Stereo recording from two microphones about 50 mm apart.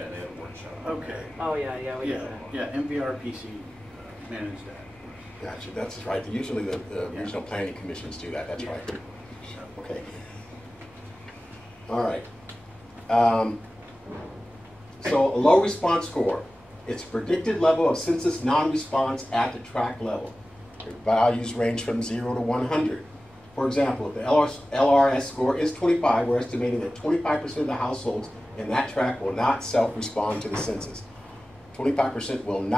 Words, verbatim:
Yeah, they had a workshop. Okay. Oh yeah, yeah, we yeah, did that. Yeah, M V R P C uh, managed that. Gotcha, that's right. Usually the, the yeah. regional planning commissions do that, that's yeah. right. Okay. All right. Um, so a low response score. It's a predicted level of census non-response at the tract level. The values range from zero to one hundred. For example, if the L R S score is twenty-five, we're estimating that twenty-five percent of the households in that tract will not self-respond to the census. twenty-five percent will not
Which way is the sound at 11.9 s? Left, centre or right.
Centre.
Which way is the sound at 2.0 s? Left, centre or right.
Right.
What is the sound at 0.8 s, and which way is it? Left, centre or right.
A man's voice, centre.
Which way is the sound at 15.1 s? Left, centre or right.
Centre.